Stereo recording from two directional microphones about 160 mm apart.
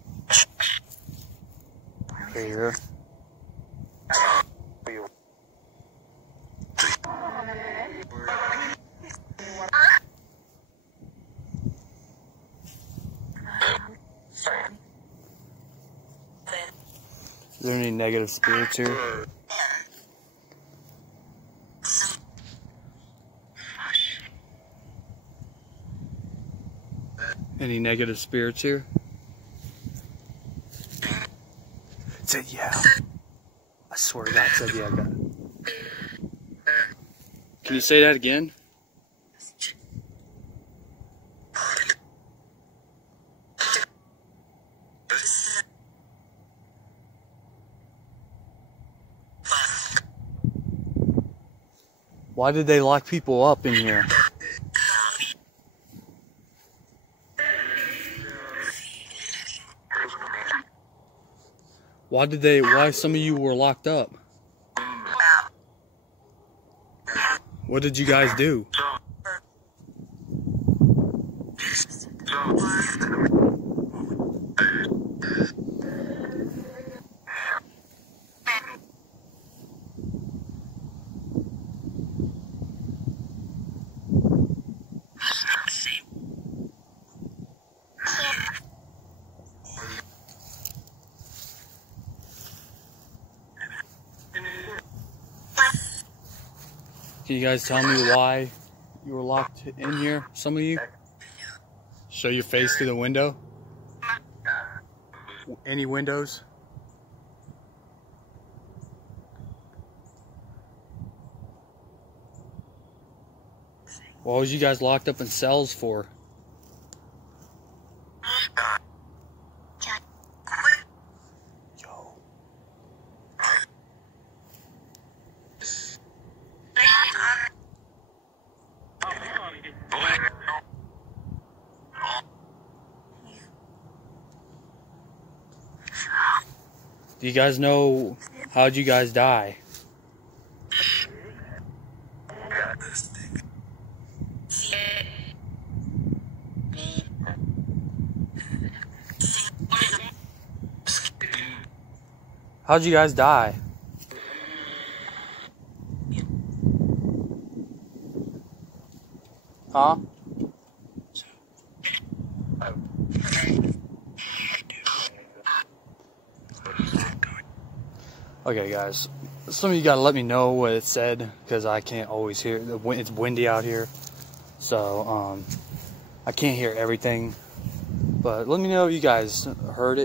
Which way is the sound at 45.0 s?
50° right (ahead or behind).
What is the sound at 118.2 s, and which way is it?
Fowl, 20° left (ahead or behind).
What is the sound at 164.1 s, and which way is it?
Crow, 55° right (ahead or behind).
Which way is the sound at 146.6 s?
30° right (ahead or behind).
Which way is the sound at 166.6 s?
55° right (ahead or behind).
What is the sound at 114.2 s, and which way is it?
Speech, 60° left (ahead or behind).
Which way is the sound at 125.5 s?
35° right (ahead or behind).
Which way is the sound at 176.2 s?
10° left (ahead or behind).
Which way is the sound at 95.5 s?
15° right (ahead or behind).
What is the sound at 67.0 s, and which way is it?
Crow, 15° right (ahead or behind).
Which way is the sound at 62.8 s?
80° left.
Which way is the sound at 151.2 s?
45° right (ahead or behind).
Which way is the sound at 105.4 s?
25° left (ahead or behind).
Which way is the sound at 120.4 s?
5° left (ahead or behind).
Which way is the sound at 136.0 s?
15° right (ahead or behind).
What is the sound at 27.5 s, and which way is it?
Speech, 45° left (ahead or behind).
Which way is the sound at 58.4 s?
10° right (ahead or behind).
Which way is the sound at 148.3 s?
45° right (ahead or behind).